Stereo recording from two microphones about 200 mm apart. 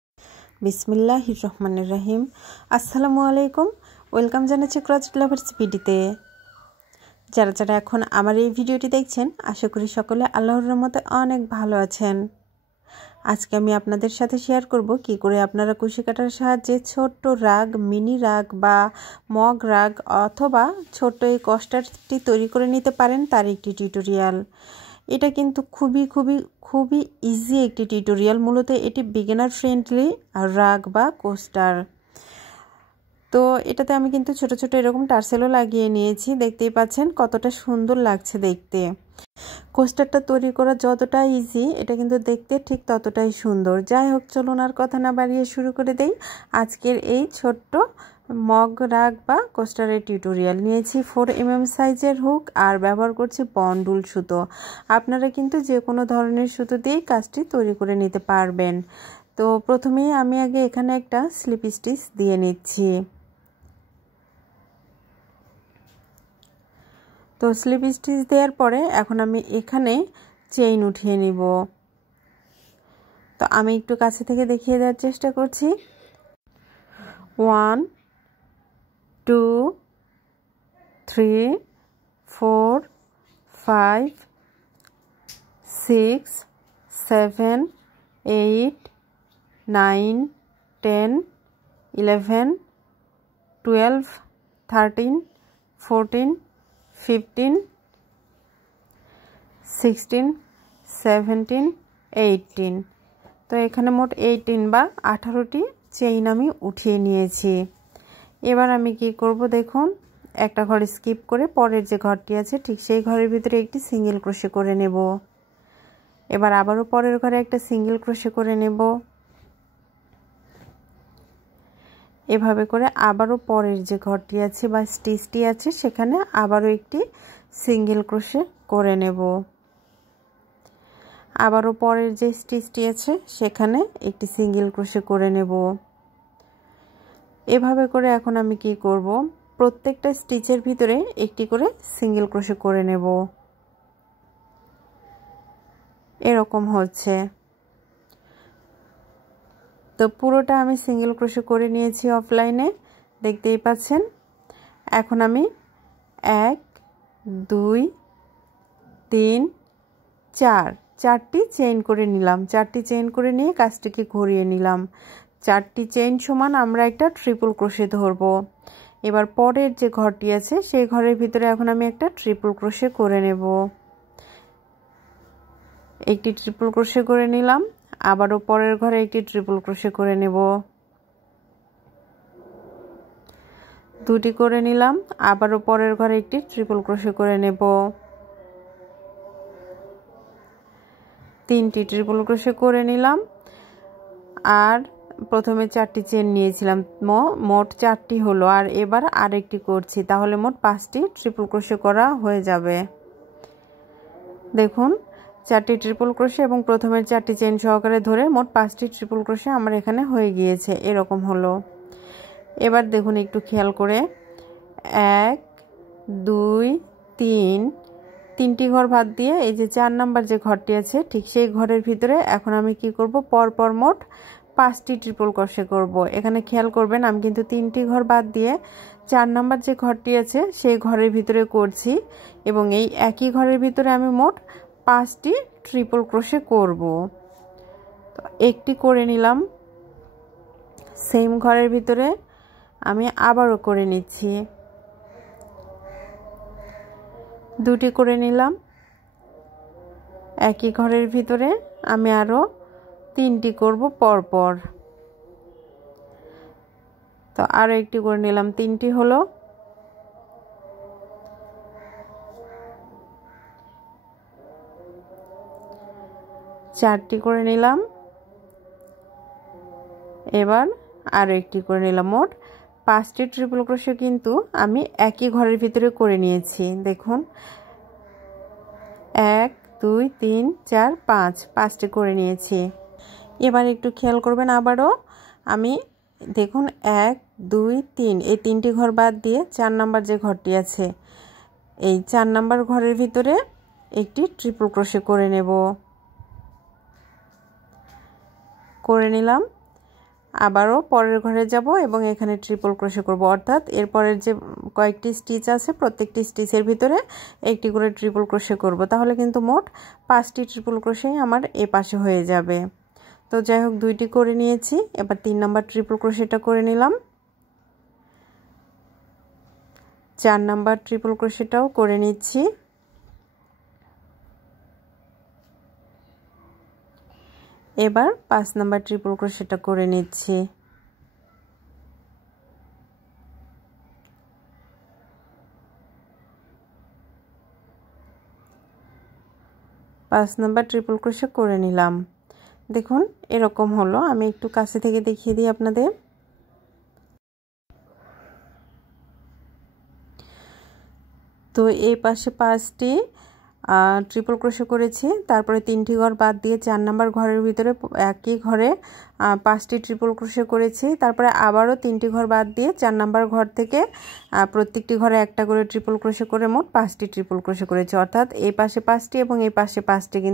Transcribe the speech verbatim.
বিসমিল্লাহিররহমানিররহিম। আসসালামু আলাইকুম, ওয়েলকাম জানাচ্ছি ক্রোচেট লাভার্স ভিডিওতে। যারা যারা এখন আমার এই ভিডিওটি দেখছেন, আশা করি সকলে আল্লাহর রহমতে অনেক ভালো আছেন। আজকে আমি আপনাদের সাথে শেয়ার করব কি করে আপনারা কুশি কাটার সাহায্যে ছোট্ট রাগ, মিনি রাগ বা মগ রাগ অথবা ছোট্ট এই কস্টারটি তৈরি করে নিতে পারেন, তার একটি টিউটোরিয়াল। এটা কিন্তু খুবই খুবই খুবই ইজি একটি টিউটোরিয়াল। মূলত এটি বিগিনার ফ্রেন্ডলি রাগ বা কোস্টার। তো এটাতে আমি কিন্তু ছোট ছোট এরকম টার্সেলও লাগিয়ে নিয়েছি, দেখতেই পাচ্ছেন কতটা সুন্দর লাগছে দেখতে। কোস্টারটা তৈরি করা যতটা ইজি, এটা কিন্তু দেখতে ঠিক ততটাই সুন্দর। যাই হোক, চলুন আর কথা না বাড়িয়ে শুরু করে দেই আজকের এই ছোট্ট মগ রাগ বা কোস্টারের টিউটোরিয়াল। নিয়েছি ফোর এম এম সাইজের হুক আর ব্যবহার করছি বন্ডুল সুতো। আপনারা কিন্তু যে কোনো ধরনের সুতো দিয়েই কাজটি তৈরি করে নিতে পারবেন। তো প্রথমেই আমি আগে এখানে একটা স্লিপ স্টিচ দিয়ে নিচ্ছি। তো স্লিপ স্টিচ দেওয়ার পরে এখন আমি এখানে চেইন উঠিয়ে নিব। তো আমি একটু কাছে থেকে দেখিয়ে দেওয়ার চেষ্টা করছি। One two three four five six seven eight nine ten eleven twelve thirteen fourteen fifteen sixteen seventeen eighteen. তো এখানে মোট এইটিন বা আঠারোটি চেইন আমি উঠিয়ে নিয়েছি। এবার আমি কি করব, দেখুন একটা ঘর স্কিপ করে পরের যে ঘরটি আছে ঠিক সেই ঘরের ভিতরে একটি সিঙ্গেল ক্রোশে করে নেব। এবার আবারও পরের ঘরে একটা সিঙ্গেল ক্রোশে করে নেব। এভাবে করে আবারও পরের যে ঘরটি আছে বা স্টিচটি আছে সেখানে আবারও একটি সিঙ্গেল ক্রোশে করে নেব। আবারও পরের যে স্টিচটি আছে সেখানে একটি সিঙ্গেল ক্রোশে করে নেব। এভাবে করে এখন আমি কি করব, প্রত্যেকটা স্টিচের ভিতরে একটি করে সিঙ্গেল ক্রোশে করে নেব। এরকম হচ্ছে। তো পুরোটা আমি সিঙ্গেল ক্রোশে করে নিয়েছি অফলাইনে, দেখতেই পাচ্ছেন। এখন আমি এক দুই তিন চার চারটি চেইন করে নিলাম। চারটি চেইন করে নিয়ে কাজটিকে ঘুরিয়ে নিলাম। চারটি চেইন সমান আমরা একটা ট্রিপল ক্রোশে ধরব। এবার পরের যে ঘরটি আছে সেই ঘরের ভিতরে এখন আমি একটা ট্রিপল ক্রোশে করে নেব। একটি ট্রিপল ক্রোশে করে নিলাম। আবারও পরের ঘরে একটি ট্রিপল ক্রোশে করে নেব। দুটি করে নিলাম। আবারও পরের ঘরে একটি ট্রিপল ক্রোশে করে নেব। তিনটি ট্রিপল ক্রোশে করে নিলাম আর প্রথমে চারটি চেন নিয়েছিলাম, মোট চারটি হলো। আর এবার আরেকটি করছি, তাহলে মোট পাঁচটি ট্রিপল ক্রোশে করা হয়ে যাবে। দেখুন চারটি ট্রিপল ক্রোশে এবং প্রথমের চারটি চেন সহকারে ধরে মোট পাঁচটি ট্রিপল ক্রোশে আমার এখানে হয়ে গিয়েছে, এরকম হলো। এবার দেখুন একটু খেয়াল করে, এক দুই তিন, তিনটি ঘর বাদ দিয়ে এই যে চার নাম্বার যে ঘরটি আছে ঠিক সেই ঘরের ভিতরে এখন আমি কি করব, পরপর মোট পাঁচটি ট্রিপল ক্রোশে করব। এখানে খেয়াল করবেন আমি কিন্তু তিনটি ঘর বাদ দিয়ে চার নাম্বার যে ঘরটি আছে সেই ঘরের ভিতরে করছি এবং এই একই ঘরের ভিতরে আমি মোট পাঁচটি ট্রিপল ক্রোশে করব। তো একটি করে নিলাম, সেম ঘরের ভিতরে আমি আবারও করে নিচ্ছি, দুটি করে নিলাম, একই ঘরের ভিতরে আমি আরও তিনটি করব পরপর। তো আরও একটি করে নিলাম, তিনটি হলো। চারটি করে নিলাম, এবার আরও একটি করে নিলাম। মোট পাঁচটি ট্রিপল ক্রোশে কিন্তু আমি একই ঘরের ভিতরে করে নিয়েছি। দেখুন এক দুই তিন চার পাঁচ, পাঁচটি করে নিয়েছি। এবার একটু খেয়াল করবেন, আবারও আমি দেখুন এক দুই তিন, এই তিনটি ঘর বাদ দিয়ে চার নাম্বার যে ঘরটি আছে এই চার নাম্বার ঘরের ভিতরে একটি ট্রিপল ক্রোশে করে নেব। করে নিলাম, আবারও পরের ঘরে যাব এবং এখানে ট্রিপল ক্রোশে করব, অর্থাৎ এরপরের যে কয়েকটি স্টিচ আছে প্রত্যেকটি স্টিচের ভিতরে একটি করে ট্রিপল ক্রোশে করব, তাহলে কিন্তু মোট পাঁচটি ট্রিপল ক্রোশেই আমার এ পাশে হয়ে যাবে। তো যাই হোক দুইটি করে নিয়েছি, এবার তিন নাম্বার ট্রিপল ক্রোশেটা করে নিলাম, চার নাম্বার ট্রিপল ক্রোশেটাও করে নিচ্ছি, এবার পাঁচ নাম্বার ট্রিপল ক্রোশেটা করে নিচ্ছি। পাঁচ নাম্বার ট্রিপল ক্রোশে করে নিলাম। দেখুন এরকম হলো, আমি একটু কাছে থেকে দেখিয়ে দিই আপনাদের। তো এই পাশে পাঁচটি ট্রিপল ক্রোশে করেছি, তারপরে তিনটি ঘর বাদ দিয়ে চার নাম্বার ঘরের ভিতরে একই ঘরে পাঁচটি ট্রিপল ক্রোশে করেছি, তারপরে আবারও তিনটি ঘর বাদ দিয়ে চার নাম্বার ঘর থেকে প্রত্যেকটি ঘরে একটা করে ট্রিপল ক্রোশে করে মোট পাঁচটি ট্রিপল ক্রোশে করেছি, অর্থাৎ এই পাশে পাঁচটি এবং এই পাশে পাঁচটি।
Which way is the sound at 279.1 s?
20° right (ahead or behind).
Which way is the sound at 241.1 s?
15° right (ahead or behind).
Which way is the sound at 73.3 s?
25° right (ahead or behind).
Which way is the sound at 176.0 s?
15° right (ahead or behind).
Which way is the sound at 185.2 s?
15° right (ahead or behind).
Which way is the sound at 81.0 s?
15° right (ahead or behind).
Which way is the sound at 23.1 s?
30° right (ahead or behind).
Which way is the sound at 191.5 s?
15° right (ahead or behind).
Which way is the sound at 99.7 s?
15° right (ahead or behind).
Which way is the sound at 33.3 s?
25° right (ahead or behind).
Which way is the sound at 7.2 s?
30° right (ahead or behind).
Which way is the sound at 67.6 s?
15° right (ahead or behind).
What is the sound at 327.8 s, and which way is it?
A woman's voice, 20° right (ahead or behind).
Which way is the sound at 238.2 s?
15° right (ahead or behind).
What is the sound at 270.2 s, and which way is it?
A woman's voice, 20° right (ahead or behind).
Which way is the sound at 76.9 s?
10° right (ahead or behind).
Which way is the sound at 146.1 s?
15° right (ahead or behind).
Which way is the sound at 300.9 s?
20° right (ahead or behind).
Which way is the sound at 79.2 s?
10° right (ahead or behind).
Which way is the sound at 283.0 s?
25° right (ahead or behind).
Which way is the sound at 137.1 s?
25° right (ahead or behind).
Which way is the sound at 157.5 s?
15° right (ahead or behind).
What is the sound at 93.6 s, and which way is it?
Speech, 15° right (ahead or behind).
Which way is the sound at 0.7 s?
35° right (ahead or behind).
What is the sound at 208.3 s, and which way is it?
A woman's voice, 10° right (ahead or behind).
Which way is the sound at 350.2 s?
20° right (ahead or behind).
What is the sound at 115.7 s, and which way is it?
A woman's voice, 15° right (ahead or behind).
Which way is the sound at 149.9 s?
25° right (ahead or behind).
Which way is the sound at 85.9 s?
15° right (ahead or behind).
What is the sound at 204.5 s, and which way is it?
A woman's voice, 15° right (ahead or behind).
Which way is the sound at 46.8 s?
20° right (ahead or behind).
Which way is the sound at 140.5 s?
20° right (ahead or behind).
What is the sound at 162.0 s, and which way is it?
Speech, 15° right (ahead or behind).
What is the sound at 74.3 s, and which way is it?
Speech, 10° right (ahead or behind).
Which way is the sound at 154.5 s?
20° right (ahead or behind).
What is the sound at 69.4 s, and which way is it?
A woman's voice, 25° right (ahead or behind).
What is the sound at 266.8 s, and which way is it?
A woman's voice, 15° right (ahead or behind).